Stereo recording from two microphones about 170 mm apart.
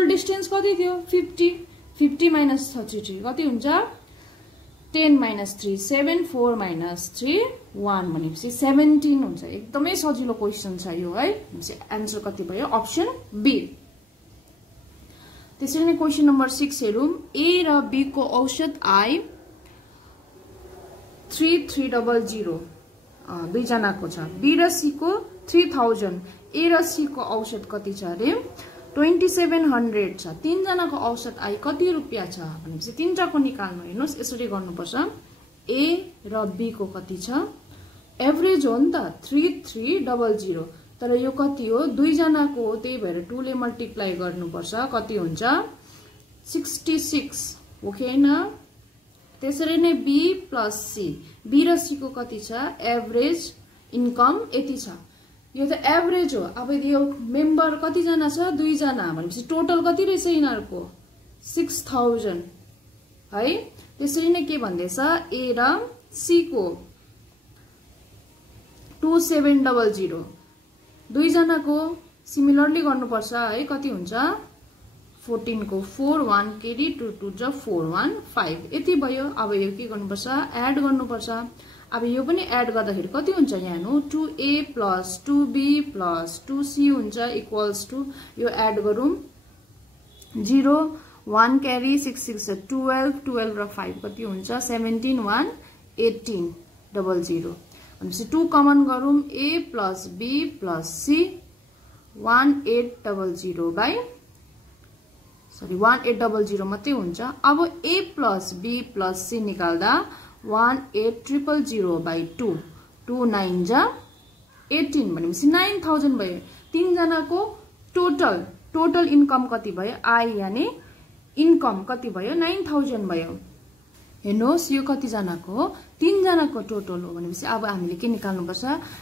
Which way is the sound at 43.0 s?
25° left (ahead or behind).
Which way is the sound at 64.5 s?
20° left (ahead or behind).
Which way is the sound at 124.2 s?
20° left (ahead or behind).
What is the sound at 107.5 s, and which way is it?
A woman's voice, 20° left (ahead or behind).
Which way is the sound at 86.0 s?
20° left (ahead or behind).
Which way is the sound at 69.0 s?
20° left (ahead or behind).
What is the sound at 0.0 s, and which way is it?
A woman's voice, 25° left (ahead or behind).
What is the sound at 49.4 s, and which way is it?
A woman's voice, 25° left (ahead or behind).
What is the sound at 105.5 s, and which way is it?
Speech, 20° left (ahead or behind).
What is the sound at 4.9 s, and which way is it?
A woman's voice, 25° left (ahead or behind).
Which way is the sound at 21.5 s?
20° left (ahead or behind).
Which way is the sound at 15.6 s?
20° left (ahead or behind).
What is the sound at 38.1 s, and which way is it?
A woman's voice, 25° left (ahead or behind).